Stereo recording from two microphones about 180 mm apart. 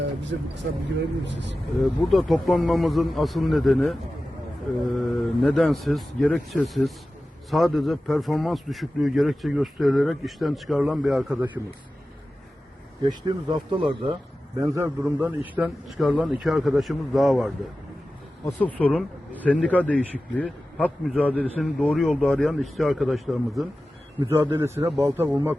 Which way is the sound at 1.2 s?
80° right.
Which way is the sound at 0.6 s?
65° right (ahead or behind).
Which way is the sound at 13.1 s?
25° right (ahead or behind).